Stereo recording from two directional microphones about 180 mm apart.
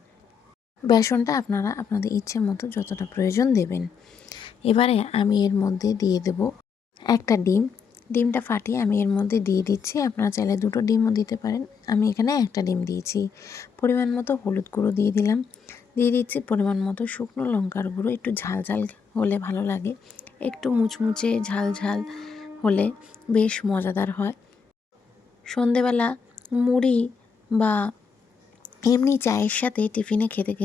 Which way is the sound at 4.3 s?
25° left (ahead or behind).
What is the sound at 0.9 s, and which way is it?
A woman's voice, 20° left (ahead or behind).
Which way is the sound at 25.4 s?
5° left (ahead or behind).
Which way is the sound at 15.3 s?
15° left (ahead or behind).